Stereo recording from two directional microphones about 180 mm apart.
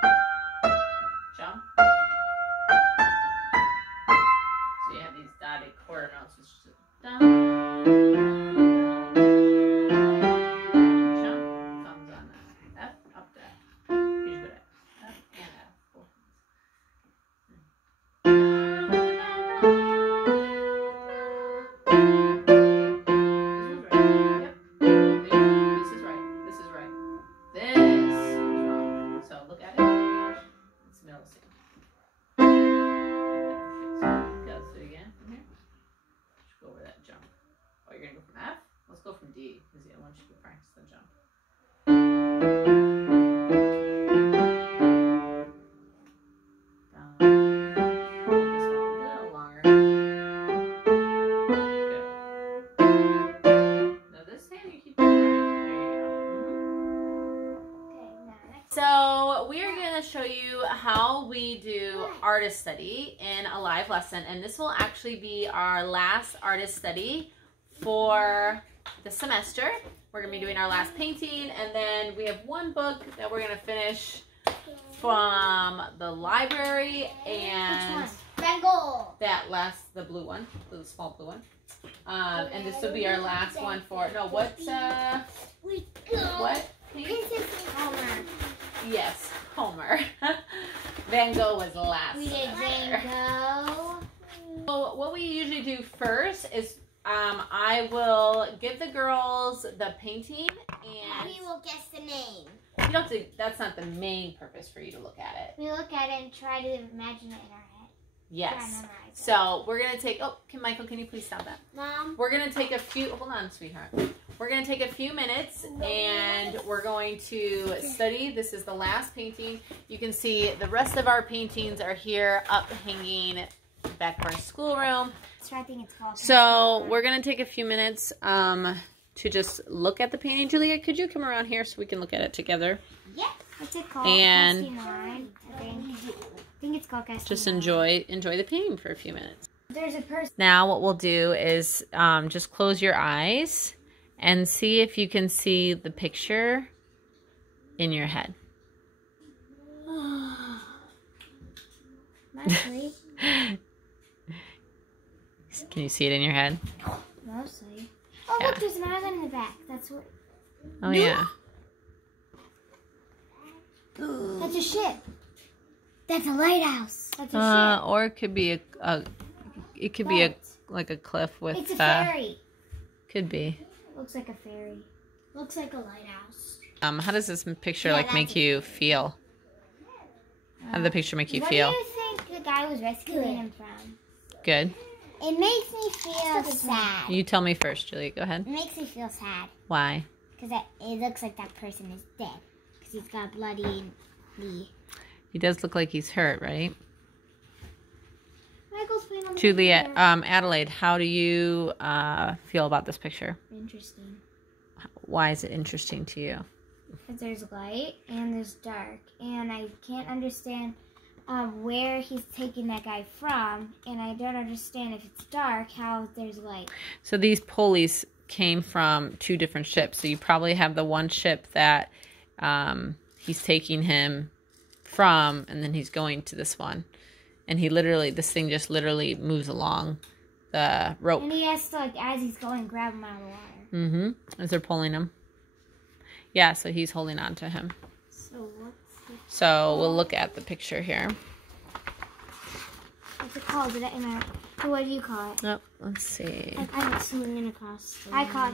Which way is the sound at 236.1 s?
5° right (ahead or behind).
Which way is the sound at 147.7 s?
10° right (ahead or behind).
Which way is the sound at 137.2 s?
40° right (ahead or behind).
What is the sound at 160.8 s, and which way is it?
Speech, 5° right (ahead or behind).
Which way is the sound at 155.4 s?
5° right (ahead or behind).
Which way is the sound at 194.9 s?
5° right (ahead or behind).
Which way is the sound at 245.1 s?
10° right (ahead or behind).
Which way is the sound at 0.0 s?
10° right (ahead or behind).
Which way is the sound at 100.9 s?
10° left (ahead or behind).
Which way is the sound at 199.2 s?
10° right (ahead or behind).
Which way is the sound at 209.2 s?
10° left (ahead or behind).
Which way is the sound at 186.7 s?
20° left (ahead or behind).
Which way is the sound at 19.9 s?
5° right (ahead or behind).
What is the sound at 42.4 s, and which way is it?
Music, 15° right (ahead or behind).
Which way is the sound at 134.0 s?
30° right (ahead or behind).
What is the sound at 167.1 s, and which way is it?
Speech, 10° left (ahead or behind).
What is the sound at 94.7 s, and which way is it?
A woman's voice, 10° left (ahead or behind).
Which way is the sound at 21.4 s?
5° right (ahead or behind).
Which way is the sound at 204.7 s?
10° right (ahead or behind).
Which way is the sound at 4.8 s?
Centre (ahead or behind).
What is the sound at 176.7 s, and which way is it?
Speech, centre (ahead or behind).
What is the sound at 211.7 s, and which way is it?
Speech, 20° left (ahead or behind).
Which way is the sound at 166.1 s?
45° left (ahead or behind).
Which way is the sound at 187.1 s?
Centre (ahead or behind).